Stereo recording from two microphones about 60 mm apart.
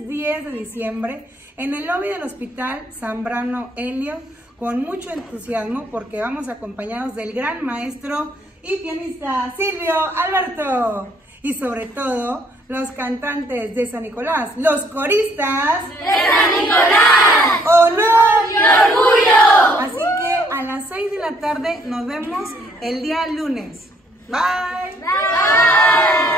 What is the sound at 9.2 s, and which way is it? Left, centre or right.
A woman's voice, right.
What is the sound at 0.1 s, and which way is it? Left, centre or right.
A woman's voice, right.